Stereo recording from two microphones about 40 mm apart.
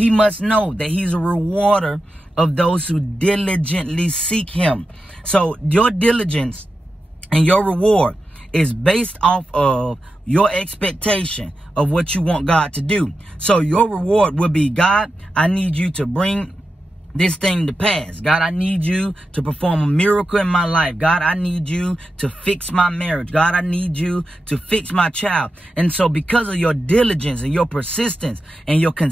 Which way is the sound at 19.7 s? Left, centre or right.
Left.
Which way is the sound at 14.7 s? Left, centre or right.
Left.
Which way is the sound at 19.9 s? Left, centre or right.
Left.